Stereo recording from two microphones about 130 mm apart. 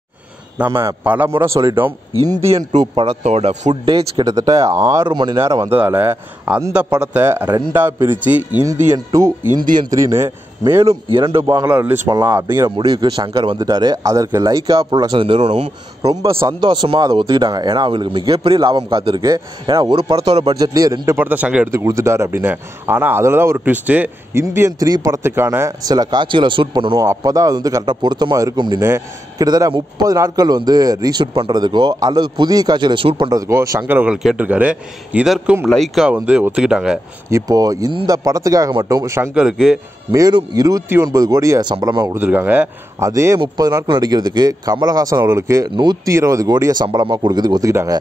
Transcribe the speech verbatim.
நம்ம பல முறை சொல்லிட்டோம், இந்தியன் டூ படத்தோட ஃபுட்டேஜ் கிட்டத்தட்ட ஆறு மணி நேரம் வந்ததால் அந்த படத்தை ரெண்டாக பிரித்து இந்தியன் டூ இந்தியன் த்ரீன்னு மேலும் இரண்டு பாகங்களாக ரிலீஸ் பண்ணலாம் அப்படிங்கிற முடிவுக்கு சங்கர் வந்துட்டார். அதற்கு லைக்கா ப்ரொடக்ஷன் நிறுவனமும் ரொம்ப சந்தோஷமாக அதை ஒத்துக்கிட்டாங்க. ஏன்னா அவங்களுக்கு மிகப்பெரிய லாபம் காத்திருக்கு. ஏன்னா ஒரு படத்தோட பட்ஜெட்லேயே ரெண்டு படத்தை சங்கர் எடுத்து கொடுத்துட்டாரு அப்படின்னு. ஆனால் அதில் தான் ஒரு ட்விஸ்ட்டு, இந்தியன் த்ரீ படத்துக்கான சில காட்சிகளை ஷூட் பண்ணணும், அப்போ தான் அது வந்து கரெக்டாக பொருத்தமாக இருக்கும் அப்படின்னு கிட்டத்தட்ட முப்பது நாட்கள் வந்து ரீஷூட் பண்ணுறதுக்கோ அல்லது புதிய காட்சிகளை ஷூட் பண்ணுறதுக்கோ சங்கர் அவர்கள் கேட்டிருக்காரு. இதற்கும் லைக்கா வந்து ஒத்துக்கிட்டாங்க. இப்போது இந்த படத்துக்காக மட்டும் சங்கருக்கு மேலும் இருபத்தி ஒன்பது கோடியை சம்பளமாக கொடுத்துருக்காங்க. அதே முப்பது நாட்கள் நடிக்கிறதுக்கு கமலஹாசன் அவர்களுக்கு நூற்றி இருபது கோடியை சம்பளமாக கொடுக்குறதுக்கு ஒத்துக்கிட்டாங்க.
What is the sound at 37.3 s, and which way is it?
Speech, 25° right (ahead or behind).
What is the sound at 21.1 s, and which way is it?
Speech, 15° right (ahead or behind).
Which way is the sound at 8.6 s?
25° right (ahead or behind).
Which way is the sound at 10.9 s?
40° right (ahead or behind).